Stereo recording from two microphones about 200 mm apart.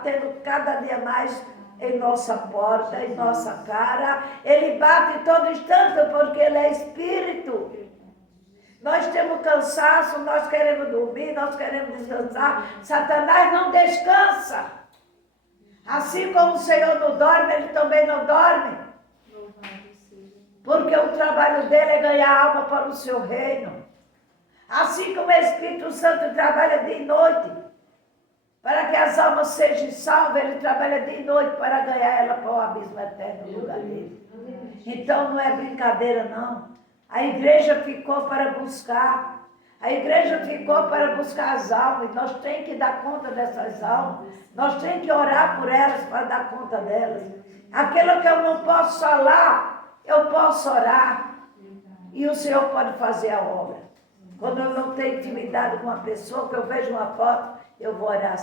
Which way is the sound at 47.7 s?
15° left (ahead or behind).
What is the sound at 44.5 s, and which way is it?
A man's voice, 20° left (ahead or behind).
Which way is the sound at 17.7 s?
20° left (ahead or behind).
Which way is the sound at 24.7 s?
15° left (ahead or behind).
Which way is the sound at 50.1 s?
20° left (ahead or behind).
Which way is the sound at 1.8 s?
15° left (ahead or behind).